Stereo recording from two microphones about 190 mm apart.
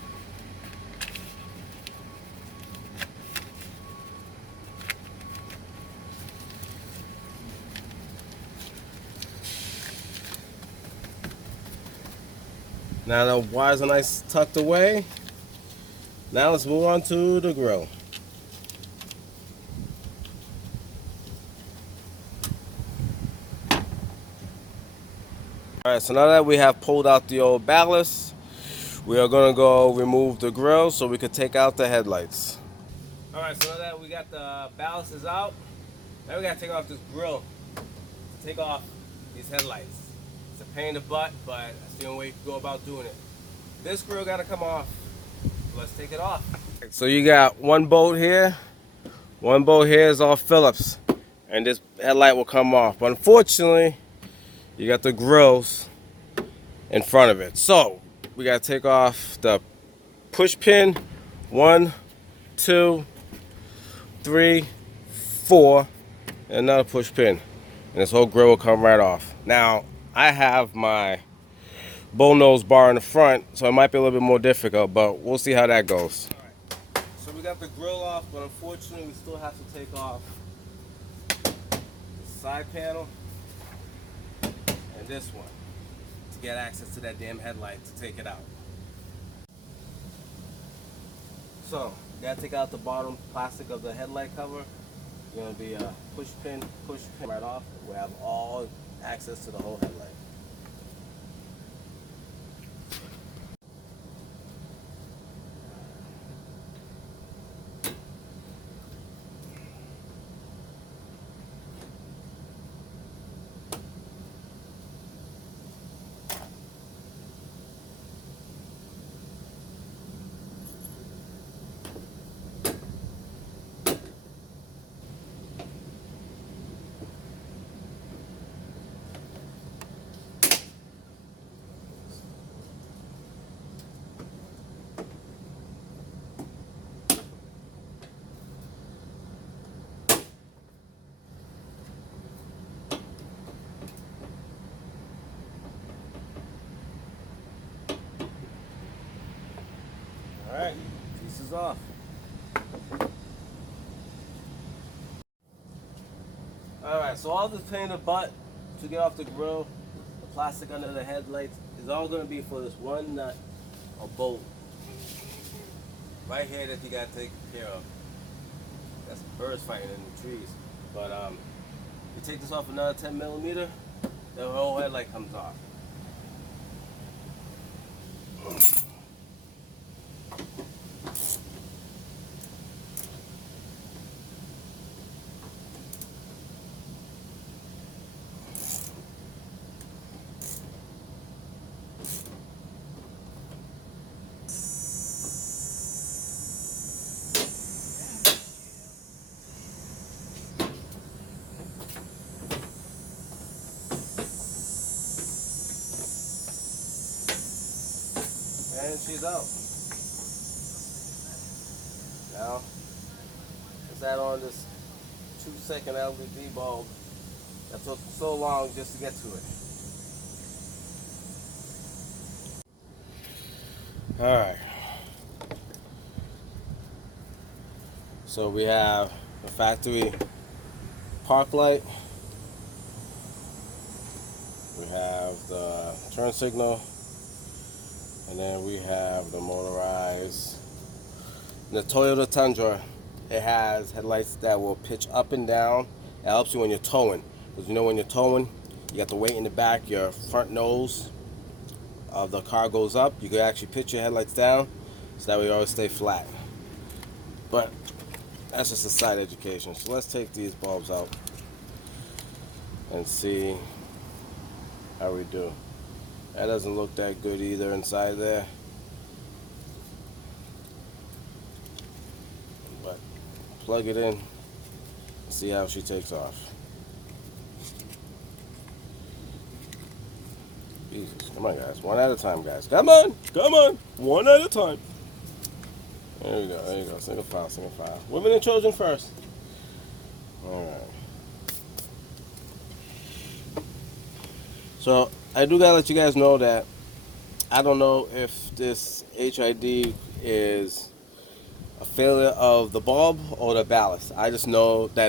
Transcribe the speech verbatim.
Now the wires are nice tucked away. Now let's move on to the grill. Alright, so now that we have pulled out the old ballast, we are going to go remove the grill so we could take out the headlights. Alright, so now that we got the ballasts out, now we got to take off this grill to take off these headlights. It's a pain in the butt, but that's the only way you can go about doing it. This grill got to come off. Let's take it off. So you got one bolt here, one bolt here is all Phillips, and this headlight will come off. But unfortunately, you got the grills in front of it. So we got to take off the push pin. One, two, three, four, and another push pin. And this whole grill will come right off. Now, I have my bullnose bar in the front, so it might be a little bit more difficult, but we'll see how that goes. All right. So we got the grill off, but unfortunately we still have to take off the side panel and this one to get access to that damn headlight to take it out. So you gotta take out the bottom plastic of the headlight cover. It's gonna be a push pin, push pin right off. We have all access to the whole headlight. Alright, piece is off. Alright, so all this painted butt to get off the grill, the plastic under the headlights, is all going to be for this one nut or bolt right here that you got to take care of. That's birds fighting in the trees. But um, you take this off another ten millimeter, the whole headlight comes off. And she's out. Now, let's add on this two second L E D bulb that took so long just to get to it. Alright. So we have the factory park light. We have the turn signal. And then we have the motorized. In the Toyota Tundra, it has headlights that will pitch up and down. It helps you when you're towing. Because you know when you're towing, you got the weight in the back, your front nose of the car goes up. You can actually pitch your headlights down so that way you always stay flat. But that's just a side education. So let's take these bulbs out and see how we do. That doesn't look that good either inside there. But plug it in, see how she takes off. Jesus, come on guys, one at a time guys. Come on, come on, one at a time. There you go, there you go, single file, single file. Women and children first. Alright. So, I do gotta let you guys know that I don't know if this H I D is a failure of the bulb or the ballast. I just know that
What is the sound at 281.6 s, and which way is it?
Speech, 30° left (ahead or behind).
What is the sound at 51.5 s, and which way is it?
Speech, 5° left (ahead or behind).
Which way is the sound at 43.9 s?
5° right (ahead or behind).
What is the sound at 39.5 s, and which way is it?
Speech, 5° right (ahead or behind).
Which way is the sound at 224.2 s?
35° left (ahead or behind).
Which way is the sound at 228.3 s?
35° left (ahead or behind).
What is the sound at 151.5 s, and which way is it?
Speech, 15° right (ahead or behind).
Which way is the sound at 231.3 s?
30° left (ahead or behind).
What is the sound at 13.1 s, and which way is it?
Speech, 15° right (ahead or behind).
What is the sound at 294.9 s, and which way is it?
Speech, 35° left (ahead or behind).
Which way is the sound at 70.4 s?
Centre (ahead or behind).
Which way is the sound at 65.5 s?
25° left (ahead or behind).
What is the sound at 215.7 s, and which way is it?
Speech, 20° right (ahead or behind).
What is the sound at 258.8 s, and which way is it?
Speech, 30° left (ahead or behind).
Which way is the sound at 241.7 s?
25° left (ahead or behind).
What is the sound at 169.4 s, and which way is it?
Speech, 15° right (ahead or behind).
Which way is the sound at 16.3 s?
30° right (ahead or behind).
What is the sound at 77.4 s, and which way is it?
Speech, 5° left (ahead or behind).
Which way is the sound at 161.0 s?
10° right (ahead or behind).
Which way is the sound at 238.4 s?
30° left (ahead or behind).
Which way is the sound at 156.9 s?
15° right (ahead or behind).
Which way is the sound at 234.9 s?
30° left (ahead or behind).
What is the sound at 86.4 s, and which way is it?
Speech, centre (ahead or behind).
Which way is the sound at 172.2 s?
15° right (ahead or behind).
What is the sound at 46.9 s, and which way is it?
Speech, 10° left (ahead or behind).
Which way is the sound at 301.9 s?
35° left (ahead or behind).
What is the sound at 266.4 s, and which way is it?
Speech, 30° left (ahead or behind).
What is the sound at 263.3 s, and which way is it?
Speech, 25° left (ahead or behind).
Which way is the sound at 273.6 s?
30° left (ahead or behind).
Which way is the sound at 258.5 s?
30° left (ahead or behind).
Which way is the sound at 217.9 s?
15° right (ahead or behind).